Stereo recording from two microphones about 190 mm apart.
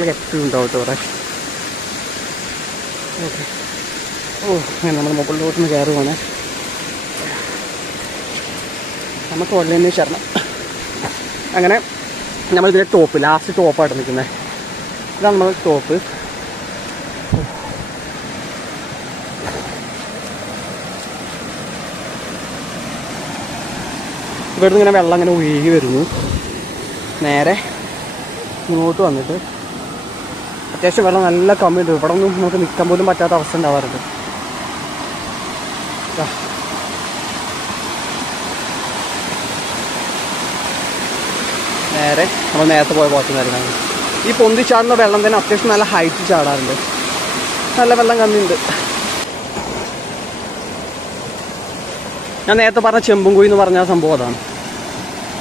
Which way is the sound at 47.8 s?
5° left (ahead or behind).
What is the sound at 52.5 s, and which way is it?
Speech, 5° left (ahead or behind).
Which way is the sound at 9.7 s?
25° right (ahead or behind).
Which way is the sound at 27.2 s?
Centre (ahead or behind).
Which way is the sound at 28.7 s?
20° right (ahead or behind).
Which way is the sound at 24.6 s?
Centre (ahead or behind).